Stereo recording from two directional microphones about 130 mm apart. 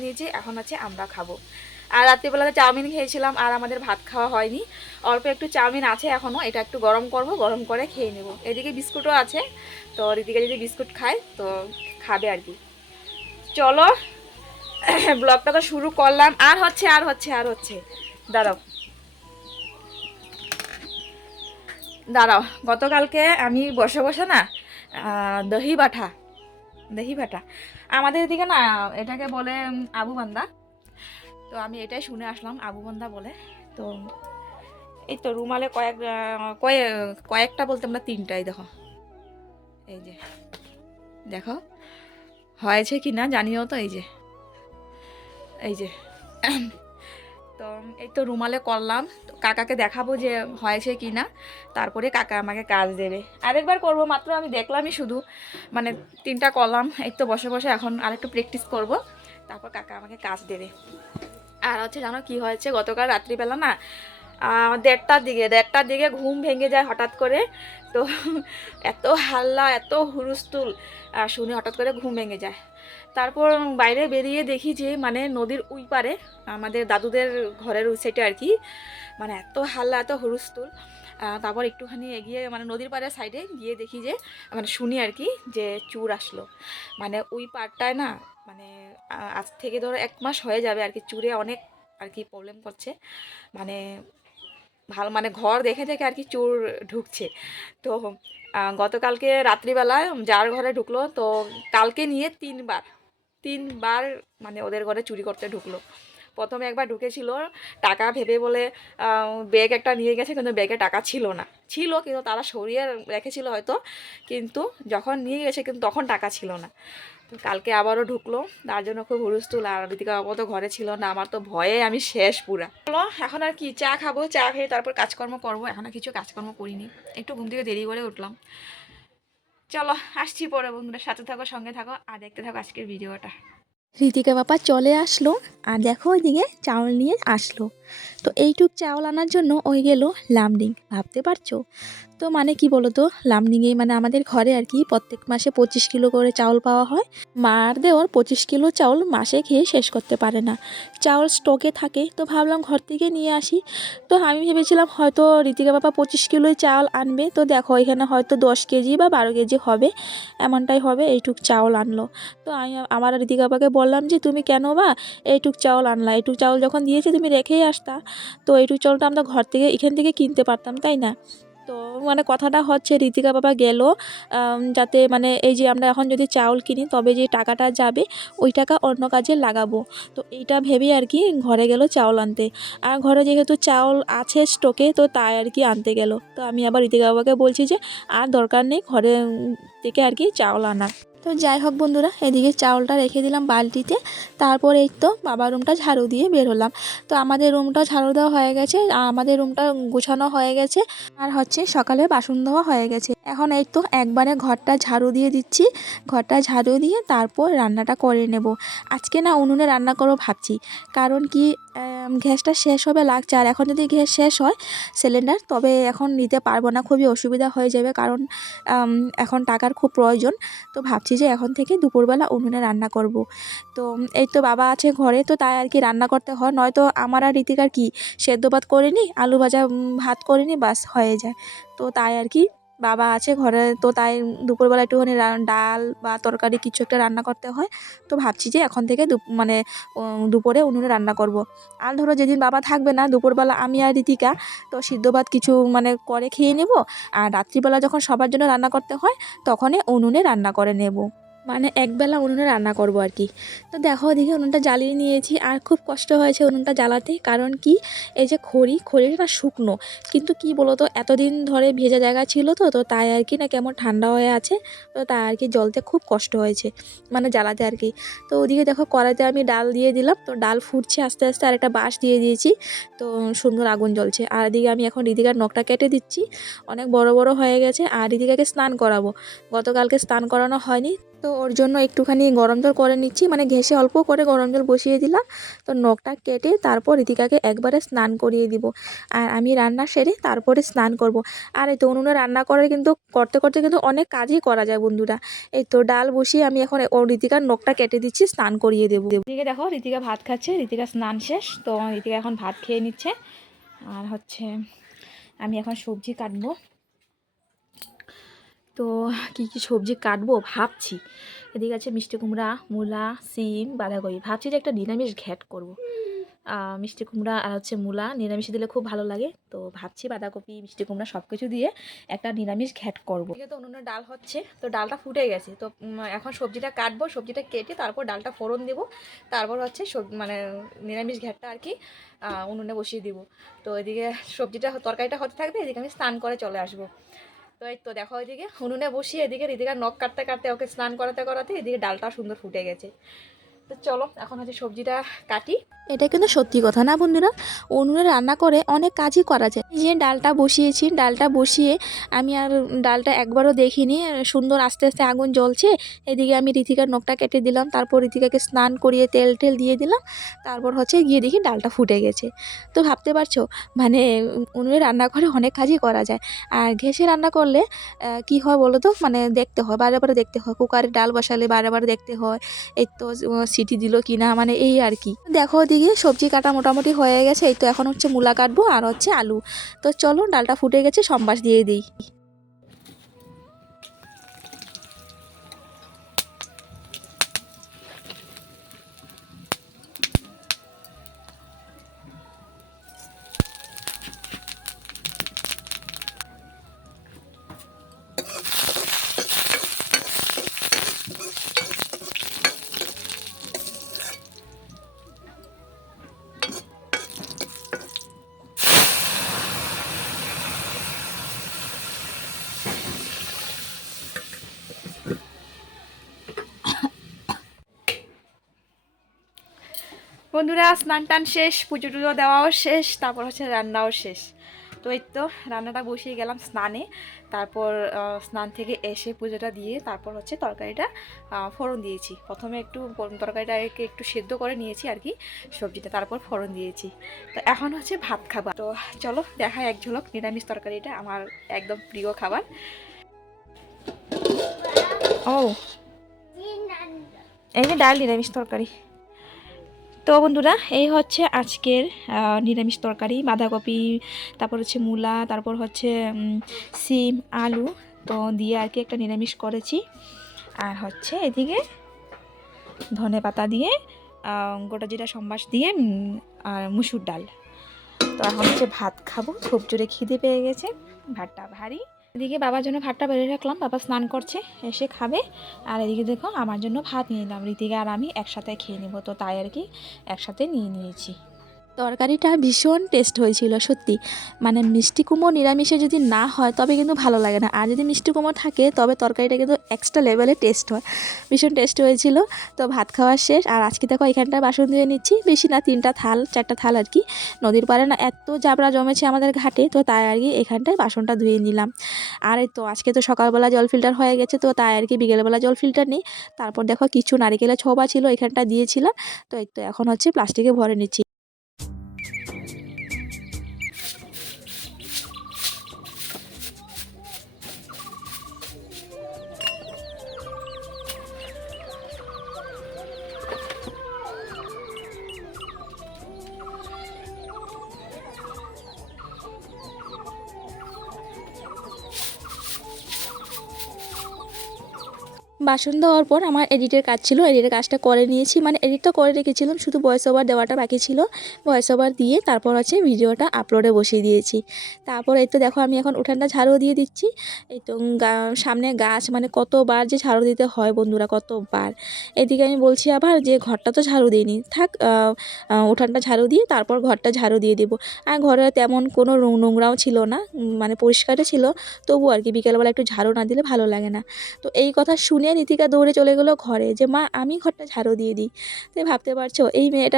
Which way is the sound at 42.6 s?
Centre (ahead or behind).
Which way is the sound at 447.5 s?
20° right (ahead or behind).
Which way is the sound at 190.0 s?
45° right (ahead or behind).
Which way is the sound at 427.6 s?
10° right (ahead or behind).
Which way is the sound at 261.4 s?
35° right (ahead or behind).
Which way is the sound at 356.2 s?
35° right (ahead or behind).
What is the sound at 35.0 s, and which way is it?
Speech, 10° right (ahead or behind).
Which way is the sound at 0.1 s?
10° right (ahead or behind).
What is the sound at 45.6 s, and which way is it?
Music, 10° right (ahead or behind).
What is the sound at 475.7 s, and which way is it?
A woman's voice, 5° right (ahead or behind).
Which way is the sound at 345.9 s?
30° right (ahead or behind).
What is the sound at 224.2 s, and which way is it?
A woman's voice, 30° right (ahead or behind).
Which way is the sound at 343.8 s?
15° right (ahead or behind).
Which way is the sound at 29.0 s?
5° right (ahead or behind).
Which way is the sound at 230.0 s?
30° right (ahead or behind).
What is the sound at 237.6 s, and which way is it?
Speech, 25° right (ahead or behind).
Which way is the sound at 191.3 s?
25° right (ahead or behind).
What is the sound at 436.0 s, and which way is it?
Speech, 5° right (ahead or behind).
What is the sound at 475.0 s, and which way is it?
Speech, 15° right (ahead or behind).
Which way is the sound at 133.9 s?
30° right (ahead or behind).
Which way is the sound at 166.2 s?
35° right (ahead or behind).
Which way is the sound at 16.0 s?
5° right (ahead or behind).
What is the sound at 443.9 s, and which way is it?
Music, 25° right (ahead or behind).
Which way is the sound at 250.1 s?
35° right (ahead or behind).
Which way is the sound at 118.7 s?
5° right (ahead or behind).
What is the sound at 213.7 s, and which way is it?
A woman's voice, 35° right (ahead or behind).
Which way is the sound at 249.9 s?
20° right (ahead or behind).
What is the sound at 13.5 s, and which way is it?
A woman's voice, 10° right (ahead or behind).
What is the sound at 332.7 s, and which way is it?
A woman's voice, 5° right (ahead or behind).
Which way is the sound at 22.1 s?
10° right (ahead or behind).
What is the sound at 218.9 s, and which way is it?
Speech, 10° right (ahead or behind).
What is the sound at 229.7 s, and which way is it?
A woman's voice, 20° right (ahead or behind).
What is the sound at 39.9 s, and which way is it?
Speech, centre (ahead or behind).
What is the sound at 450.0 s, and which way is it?
Speech, 10° right (ahead or behind).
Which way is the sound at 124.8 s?
5° right (ahead or behind).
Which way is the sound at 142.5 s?
30° right (ahead or behind).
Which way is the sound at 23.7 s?
20° right (ahead or behind).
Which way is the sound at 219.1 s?
30° right (ahead or behind).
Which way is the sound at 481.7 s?
30° right (ahead or behind).